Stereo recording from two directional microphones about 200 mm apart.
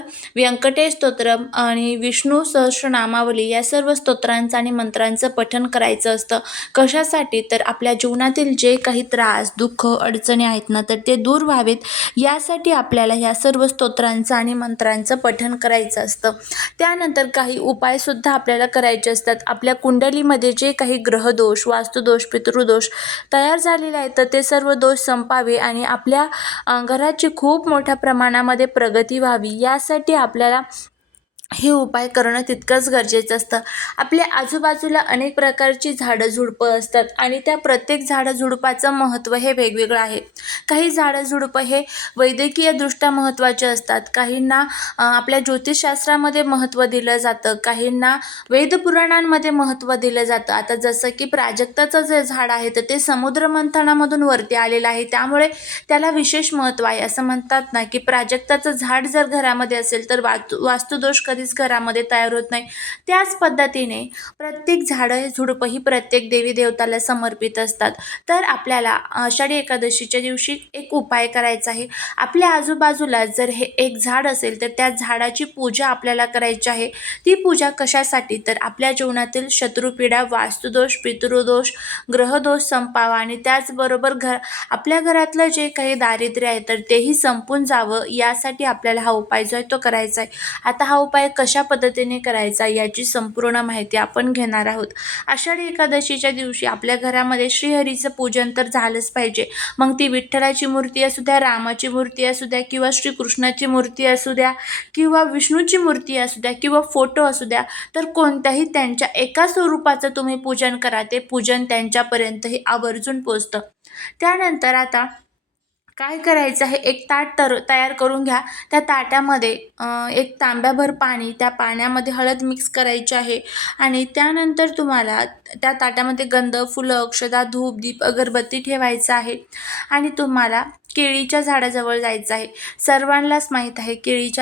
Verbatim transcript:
व्यंकटेश स्तोत्रम आणि विष्णू सहस्रनामावली या सर्व स्तोत्रांचं आणि मंत्रांचं पठण करायचं असतं. कशासाठी? तर आपल्या जीवनातील जे काही त्रास, दुःख, अडचणी आहेत ना, तर ते दूर व्हावेत यासाठी आपल्याला ह्या सर्व स्तोत्रांचं आणि मंत्रांचं पठण करायचं असतं. त्यानंतर काही उपायसुद्धा आपल्याला करायचे असतात. आपल्या कुंडलीमध्ये जे काही ग्रहदोष, वास्तुदोष, पितृदोष तयार झालेले आहेत तर ते सर्व दोष संपावे आणि आपल्या घराची खूप मोठ्या प्रमाणामध्ये प्रगती व्हावी यासाठी आपल्याला हे उपाय करणं तितकंच गरजेचं असतं. आपल्या आजूबाजूला अनेक प्रकारची झाडं झुडपं असतात आणि त्या प्रत्येक झाडं झुडपाचं महत्त्व हे वेगवेगळं आहे. काही झाडं झुडपं हे वैद्यकीयदृष्ट्या महत्त्वाचे असतात, काहींना आपल्या ज्योतिषशास्त्रामध्ये महत्त्व दिलं जातं, काहींना वेदपुराणांमध्ये महत्त्व दिलं जातं. आता जसं की प्राजक्ताचं जे झाड आहे तर ते समुद्रमंथनामधून वरती आलेलं आहे, त्यामुळे त्याला विशेष महत्त्व आहे. असं म्हणतात ना की प्राजक्ताचं झाड जर घरामध्ये असेल तर वास्तु वास्तुदोष कधी घरामध्ये तयार होत नाही. त्याच पद्धतीने प्रत्येक झाडं झुडपं ही प्रत्येक देवी देवताला समर्पित असतात. तर आपल्याला आषाढी एकादशीच्या दिवशी एक उपाय करायचा आहे. आपल्या आजूबाजूला जर हे एक झाड असेल तर त्या झाडाची पूजा आपल्याला करायची आहे. ती पूजा कशासाठी? तर आपल्या जीवनातील शत्रुपीडा, वास्तुदोष, पितृदोष, ग्रहदोष संपावा आणि त्याचबरोबर घर आपल्या घरातलं जे काही दारिद्र्य आहे तर तेही संपून जावं यासाठी आपल्याला हा उपाय जो आहे तो करायचा आहे. आता हा उपाय कशा पद्धतीने करायचा याची संपूर्ण माहिती आपण घेणार आहोत. आषाढी एकादशीच्या दिवशी आपल्या घरामध्ये श्रीहरीचं पूजन तर झालंच पाहिजे. मग ती विठ्ठलाची मूर्ती असू द्या, रामाची मूर्ती असू द्या किंवा श्रीकृष्णाची मूर्ती असू द्या किंवा विष्णूची मूर्ती असू द्या किंवा फोटो असू द्या, तर कोणत्याही त्यांच्या एका स्वरूपाचं तुम्ही पूजन करा. ते पूजन त्यांच्यापर्यंतही आवर्जून पोचतं. त्यानंतर आता काय करायचं आहे, एक ताट तर तयार करून घ्या. त्या ताट्यामध्ये एक तांब्याभर पाणी, त्या पाण्यामध्ये हळद मिक्स करायची आहे आणि त्यानंतर तुम्हाला त्या ताट्यामध्ये गंध, फुलं, अक्षदा, धूप, दीप, अगरबत्ती ठेवायचं आहे आणि तुम्हाला केळीच्या झाडाजवळ जायचं आहे. सर्वांनाच माहीत आहे केळीच्या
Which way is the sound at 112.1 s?
10° left (ahead or behind).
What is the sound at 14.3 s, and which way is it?
A woman's voice, 15° left (ahead or behind).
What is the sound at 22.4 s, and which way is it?
A woman's voice, 20° left (ahead or behind).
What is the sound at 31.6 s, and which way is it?
A woman's voice, 20° left (ahead or behind).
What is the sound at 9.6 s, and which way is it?
Speech, 20° left (ahead or behind).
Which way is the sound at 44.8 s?
20° left (ahead or behind).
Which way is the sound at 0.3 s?
Centre (ahead or behind).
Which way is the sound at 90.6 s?
5° left (ahead or behind).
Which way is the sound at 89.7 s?
15° left (ahead or behind).